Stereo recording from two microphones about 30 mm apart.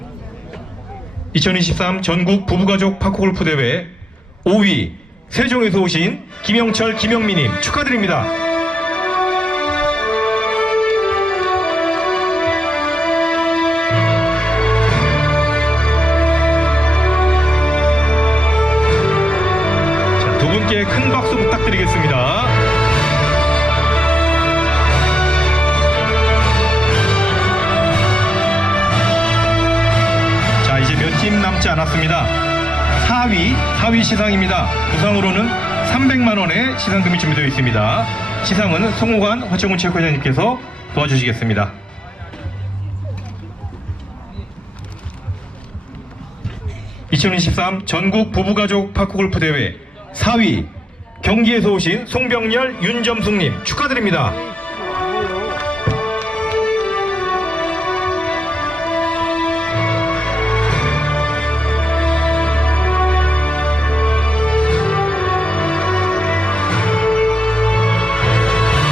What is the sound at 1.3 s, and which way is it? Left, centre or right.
A man's voice, left.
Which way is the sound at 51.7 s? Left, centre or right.
Left.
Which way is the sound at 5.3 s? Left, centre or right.
Left.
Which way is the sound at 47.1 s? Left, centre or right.
Left.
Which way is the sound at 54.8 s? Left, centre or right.
Left.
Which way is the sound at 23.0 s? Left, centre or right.
Left.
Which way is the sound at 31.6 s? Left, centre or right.
Left.